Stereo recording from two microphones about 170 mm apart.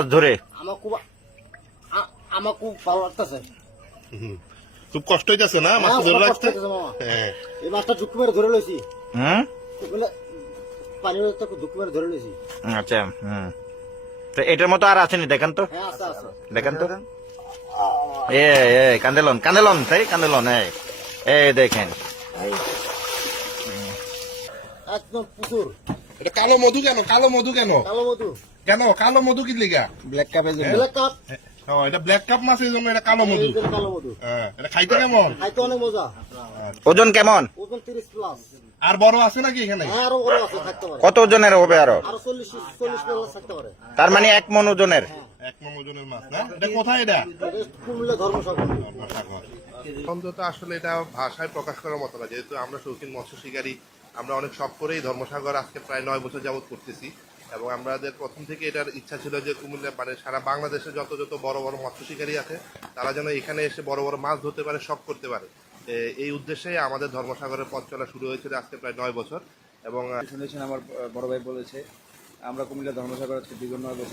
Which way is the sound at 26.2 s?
60° left (ahead or behind).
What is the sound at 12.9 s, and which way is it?
A man's voice, 5° right (ahead or behind).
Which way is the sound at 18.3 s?
Centre (ahead or behind).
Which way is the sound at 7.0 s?
45° left (ahead or behind).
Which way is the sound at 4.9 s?
45° left (ahead or behind).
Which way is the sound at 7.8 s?
25° left (ahead or behind).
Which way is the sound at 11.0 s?
35° left (ahead or behind).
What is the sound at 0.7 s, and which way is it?
A man's voice, 20° left (ahead or behind).